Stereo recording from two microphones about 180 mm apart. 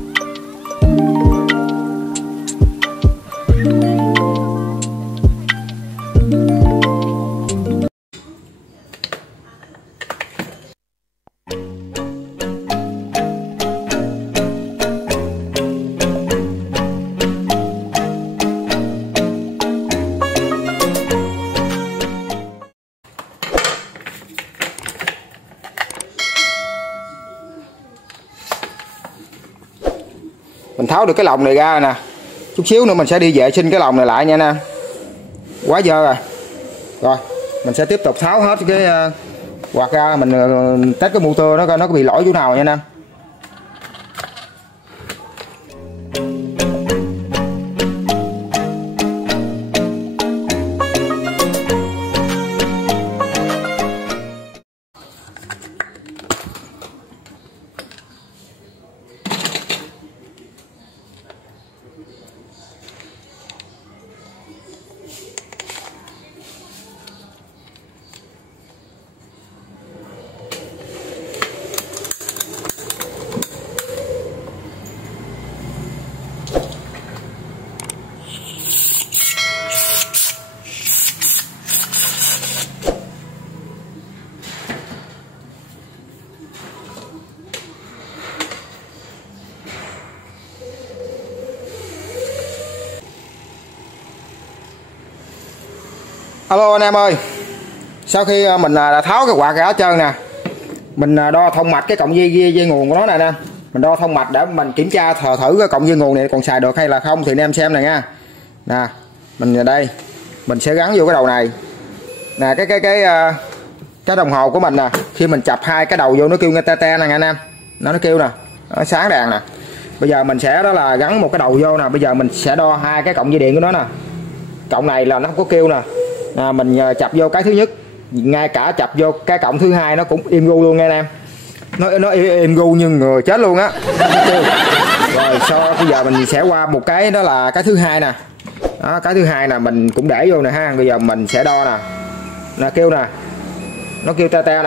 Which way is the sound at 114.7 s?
30° left (ahead or behind).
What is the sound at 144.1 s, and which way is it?
Speech, 40° left (ahead or behind).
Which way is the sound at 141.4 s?
45° left (ahead or behind).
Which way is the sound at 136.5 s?
50° left (ahead or behind).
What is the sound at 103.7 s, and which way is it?
Speech, 45° left (ahead or behind).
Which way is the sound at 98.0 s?
30° left (ahead or behind).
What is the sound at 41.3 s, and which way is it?
Speech, 25° left (ahead or behind).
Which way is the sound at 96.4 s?
Centre (ahead or behind).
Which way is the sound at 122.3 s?
35° left (ahead or behind).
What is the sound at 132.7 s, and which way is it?
Speech, 15° left (ahead or behind).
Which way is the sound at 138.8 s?
55° left (ahead or behind).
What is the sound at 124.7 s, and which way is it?
Speech, 35° left (ahead or behind).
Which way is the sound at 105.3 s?
20° left (ahead or behind).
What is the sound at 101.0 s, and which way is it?
A man's voice, 45° left (ahead or behind).